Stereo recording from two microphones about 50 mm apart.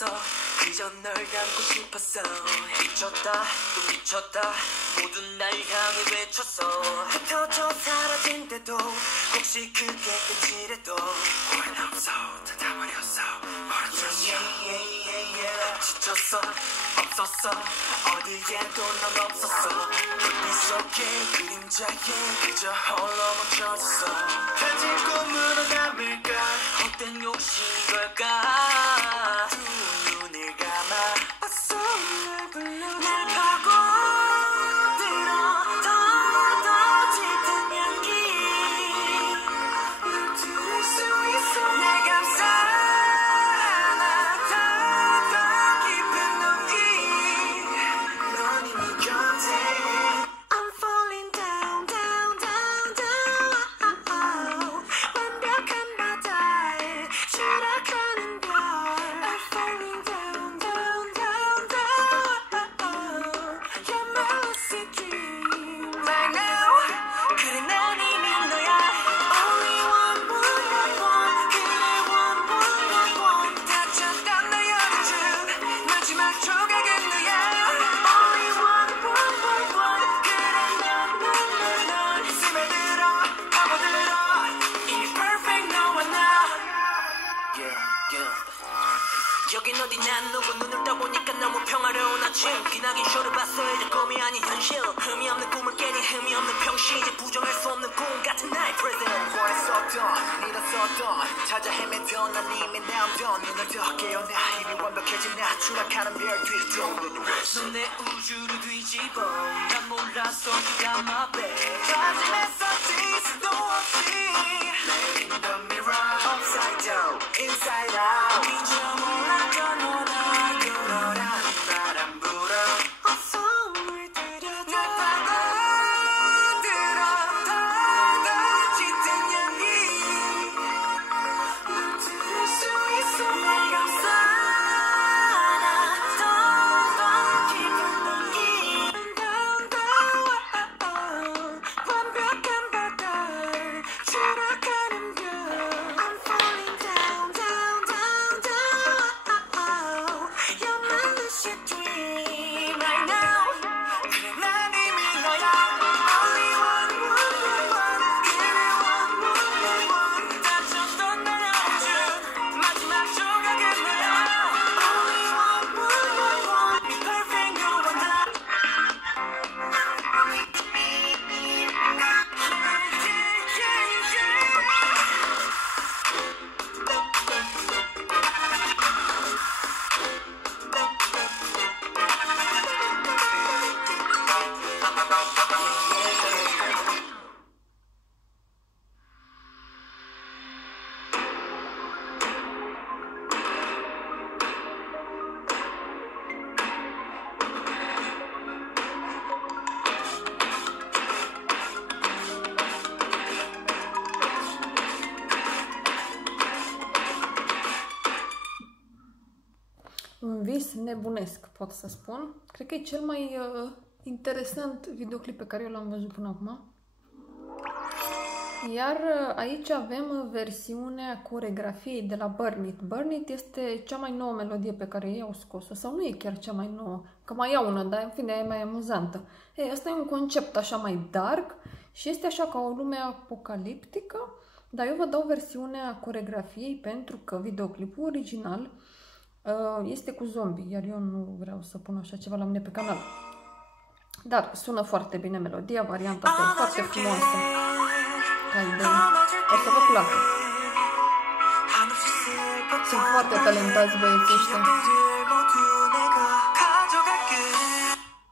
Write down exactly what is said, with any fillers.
그저 널 담고 싶었어. 미쳤다 또 미쳤다 모두 날 향해 외쳤어. 흩어져 사라진 데도 혹시 그게 끝이래도 후회는 없어 다 다버렸어 멀어졌어. yeah, yeah, yeah. 지쳤어 없었어 어디에도 넌 없었어. 불빛 속에 그림자에 그저 홀로 멈춰졌어. 가진 꿈으로 남을까 헛된 욕심인 걸까. 두 눈을 감아 봤어 날 불러 날 파고들어 더 더 짙은 향기 널 들을 수 있어. 날 감싸 여긴 어디 난 누구 눈을 떠보니까 너무 평화로운 아침. 기나긴 쇼를 봤어 이제 꿈이 아닌 현실. 흠이 없는 꿈을 깨니 흠이 없는 평시. 이제 부정할 수 없는 꿈 같은 나의 present. 원했었던 잃었었던 찾아 헤매던 난 이미 나오던 눈을 떠 깨어나 이미 완벽해진 나 추락하는 별 뒤쪽 넌 내 우주를 뒤집어. 난 몰랐어 네가 my bed. 다짐했었지 수도 없이 Lay in the mirror upside down inside out 미쳐 몰랐던 너라고 너란 바람 불어 어썸을 들여 날 파고들어 더 더 짙은 향기 널 들을 수 있어. 날 감싸 Un vis nebunesc, pot să spun. Cred că e cel mai uh, interesant videoclip pe care eu l-am văzut până acum. Iar uh, aici avem versiunea coreografiei de la Burn It. Burn It este cea mai nouă melodie pe care ei au scos-o, sau nu e chiar cea mai nouă, că mai au una, dar în fine e mai amuzantă. Ei, ăsta e un concept așa mai dark și este așa ca o lume apocaliptică, dar eu vă dau versiunea coreografiei pentru că videoclipul original este cu zombie, iar eu nu vreau să pun așa ceva la mine pe canal. Dar sună foarte bine melodia, varianta asta e foarte frumoasă. Ca idee. O să vă placă. Sunt foarte talentați băieții ăștia.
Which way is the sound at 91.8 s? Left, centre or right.
Left.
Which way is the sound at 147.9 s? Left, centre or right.
Left.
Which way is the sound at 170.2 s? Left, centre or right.
Left.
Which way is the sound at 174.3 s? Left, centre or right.
Left.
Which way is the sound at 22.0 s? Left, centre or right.
Left.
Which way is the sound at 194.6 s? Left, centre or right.
Left.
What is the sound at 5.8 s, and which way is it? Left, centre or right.
Music, right.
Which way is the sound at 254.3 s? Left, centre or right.
Left.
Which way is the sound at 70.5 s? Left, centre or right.
Left.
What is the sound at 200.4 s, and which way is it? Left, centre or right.
Music, left.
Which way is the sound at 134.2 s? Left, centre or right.
Left.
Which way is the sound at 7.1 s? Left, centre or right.
Left.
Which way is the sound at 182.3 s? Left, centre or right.
Left.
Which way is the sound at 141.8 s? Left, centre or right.
Left.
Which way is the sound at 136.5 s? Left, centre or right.
Left.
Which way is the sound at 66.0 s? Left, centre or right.
Left.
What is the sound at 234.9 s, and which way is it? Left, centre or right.
A woman's voice, right.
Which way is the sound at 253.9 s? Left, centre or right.
Left.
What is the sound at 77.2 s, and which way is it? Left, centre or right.
Music, left.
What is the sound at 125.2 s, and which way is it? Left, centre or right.
Music, left.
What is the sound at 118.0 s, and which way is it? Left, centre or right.
Music, left.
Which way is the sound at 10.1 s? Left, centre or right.
Right.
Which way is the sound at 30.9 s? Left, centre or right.
Left.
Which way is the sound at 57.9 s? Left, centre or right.
Left.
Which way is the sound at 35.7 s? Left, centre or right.
Left.